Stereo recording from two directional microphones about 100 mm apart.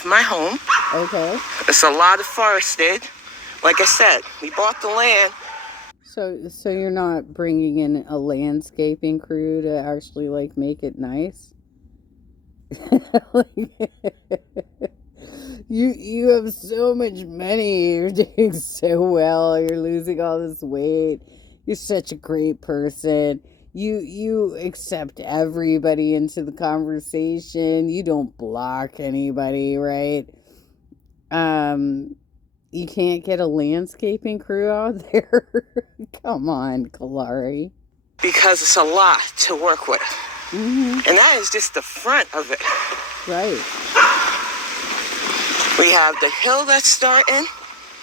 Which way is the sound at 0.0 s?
5° right (ahead or behind).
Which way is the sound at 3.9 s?
20° right (ahead or behind).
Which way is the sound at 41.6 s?
25° right (ahead or behind).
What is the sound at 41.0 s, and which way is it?
Speech, 55° right (ahead or behind).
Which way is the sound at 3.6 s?
35° right (ahead or behind).